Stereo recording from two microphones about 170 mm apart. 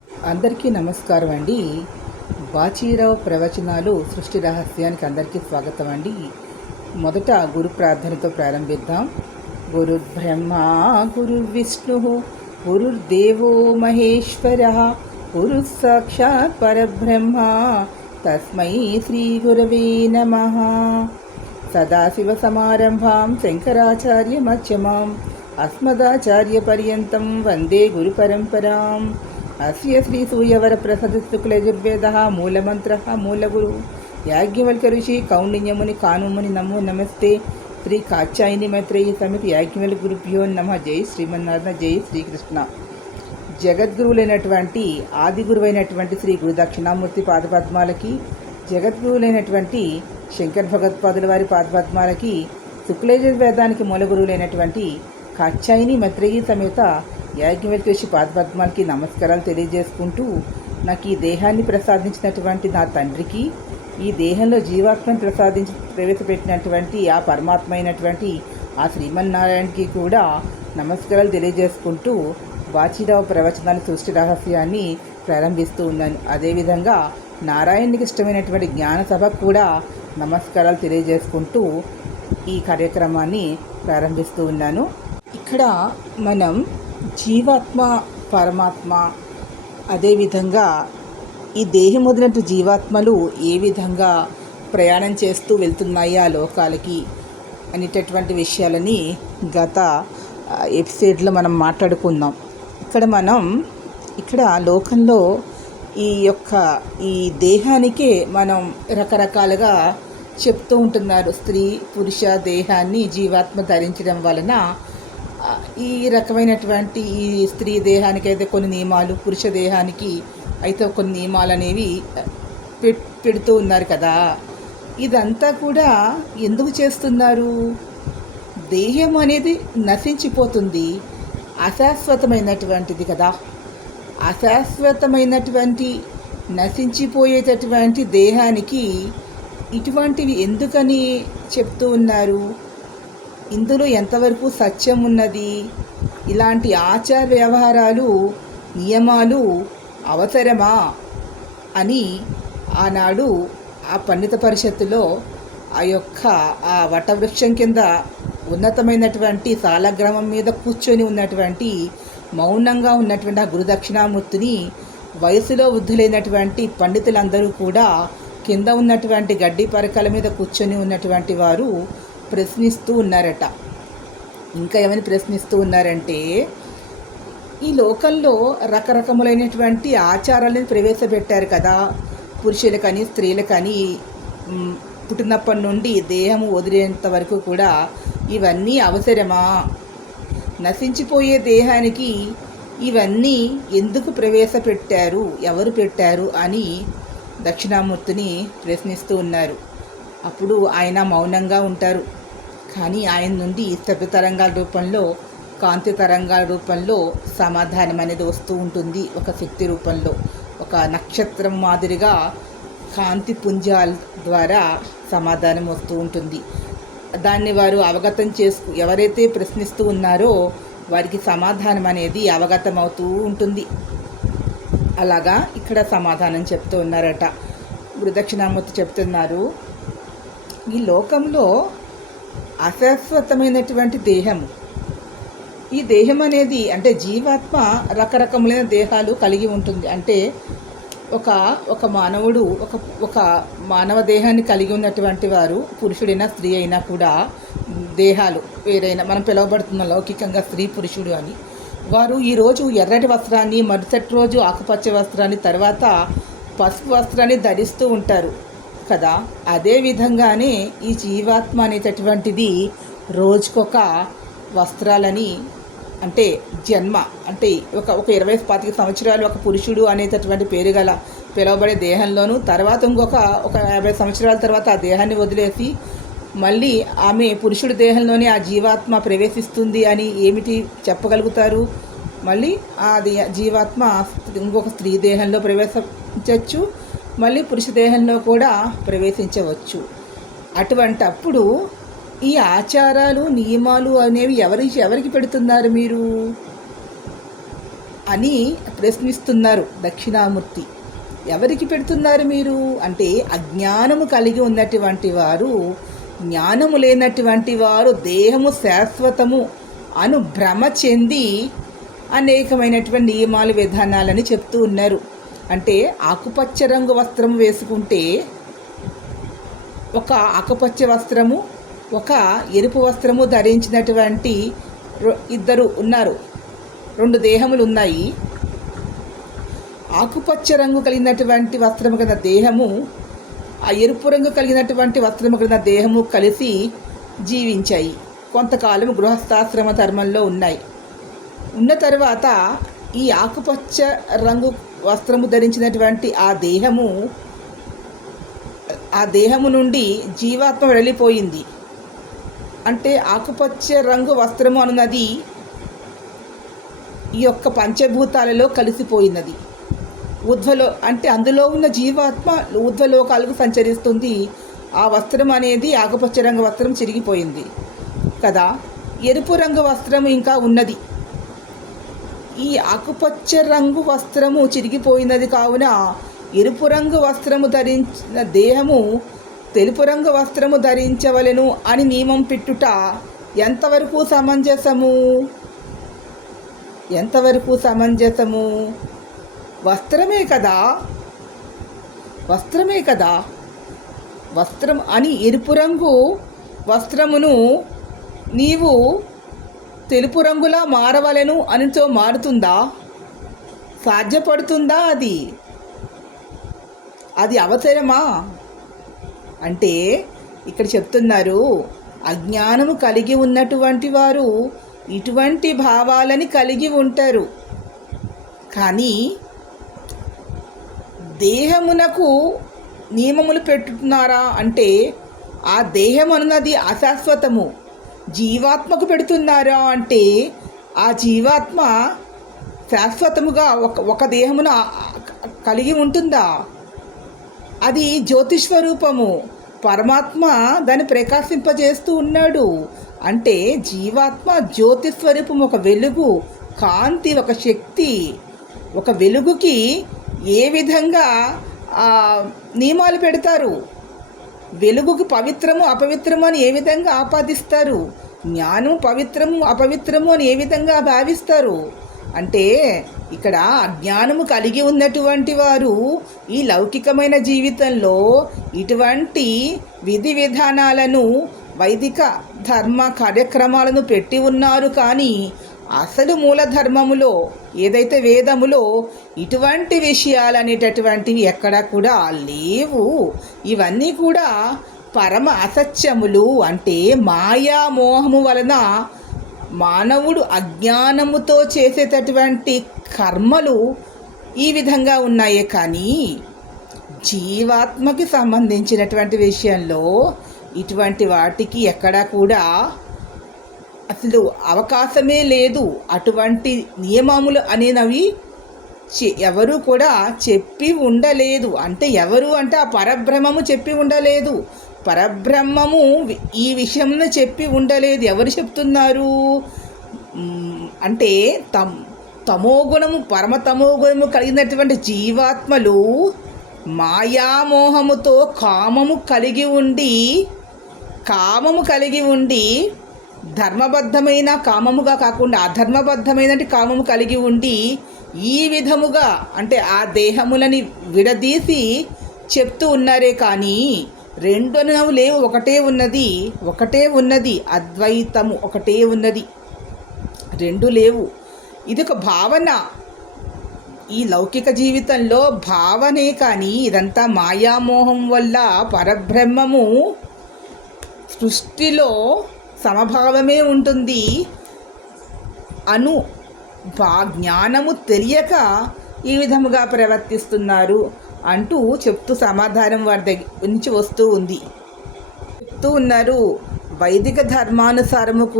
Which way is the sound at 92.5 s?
45° left (ahead or behind).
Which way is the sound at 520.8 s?
65° left (ahead or behind).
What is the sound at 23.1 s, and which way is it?
Speech, 60° left (ahead or behind).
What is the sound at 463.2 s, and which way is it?
Speech, 65° left (ahead or behind).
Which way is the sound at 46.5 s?
60° left (ahead or behind).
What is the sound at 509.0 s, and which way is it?
Speech, 65° left (ahead or behind).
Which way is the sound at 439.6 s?
60° left (ahead or behind).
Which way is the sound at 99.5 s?
40° left (ahead or behind).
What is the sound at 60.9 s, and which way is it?
A woman's voice, 50° left (ahead or behind).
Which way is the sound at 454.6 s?
60° left (ahead or behind).